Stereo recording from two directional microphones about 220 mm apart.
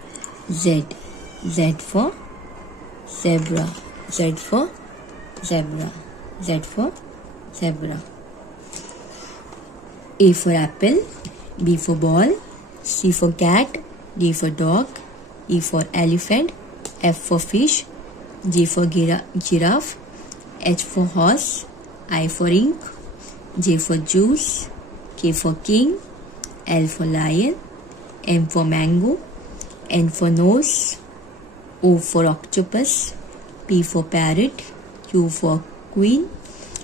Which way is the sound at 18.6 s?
35° left (ahead or behind).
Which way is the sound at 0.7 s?
25° left (ahead or behind).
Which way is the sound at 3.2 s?
25° left (ahead or behind).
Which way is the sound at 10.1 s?
35° left (ahead or behind).